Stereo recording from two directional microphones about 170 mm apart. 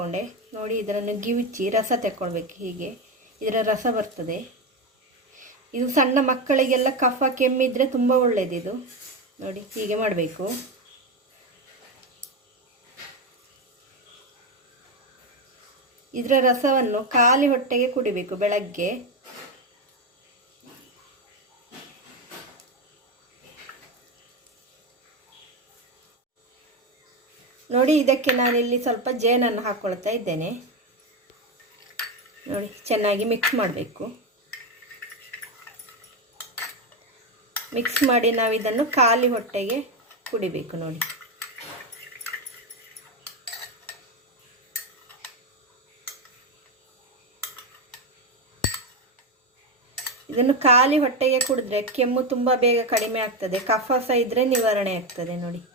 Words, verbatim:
ತಗೊಂಡೆ ನೋಡಿ. ಇದನ್ನು ನುಗ್ಗಿಬಿಚ್ಚಿ ರಸ ತೆಕ್ಕೊಳ್ಬೇಕು. ಹೀಗೆ ಇದರ ರಸ ಬರ್ತದೆ. ಇದು ಸಣ್ಣ ಮಕ್ಕಳಿಗೆಲ್ಲ ಕಫ ಕೆಮ್ಮಿದ್ರೆ ತುಂಬ ಒಳ್ಳೆಯದಿದು ನೋಡಿ. ಹೀಗೆ ಮಾಡಬೇಕು. ಇದರ ರಸವನ್ನು ಖಾಲಿ ಹೊಟ್ಟೆಗೆ ಕುಡಿಬೇಕು ಬೆಳಗ್ಗೆ. ನೋಡಿ, ಇದಕ್ಕೆ ನಾನಿಲ್ಲಿ ಸ್ವಲ್ಪ ಜೇನನ್ನು ಹಾಕ್ಕೊಳ್ತಾ ಇದ್ದೇನೆ ನೋಡಿ. ಚೆನ್ನಾಗಿ ಮಿಕ್ಸ್ ಮಾಡಬೇಕು. ಮಿಕ್ಸ್ ಮಾಡಿ ನಾವು ಇದನ್ನು ಖಾಲಿ ಹೊಟ್ಟೆಗೆ ಕುಡಿಬೇಕು ನೋಡಿ. ಇದನ್ನು ಖಾಲಿ ಹೊಟ್ಟೆಗೆ ಕುಡಿದ್ರೆ ಕೆಮ್ಮು ತುಂಬ ಬೇಗ ಕಡಿಮೆ ಆಗ್ತದೆ. ಕಫ ಸಹ ಇದ್ರೆ ನಿವಾರಣೆ ಆಗ್ತದೆ ನೋಡಿ.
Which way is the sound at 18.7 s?
50° right (ahead or behind).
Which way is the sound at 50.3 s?
35° right (ahead or behind).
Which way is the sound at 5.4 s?
50° right (ahead or behind).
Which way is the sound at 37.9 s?
40° right (ahead or behind).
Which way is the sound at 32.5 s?
40° right (ahead or behind).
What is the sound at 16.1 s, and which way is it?
A woman's voice, 50° right (ahead or behind).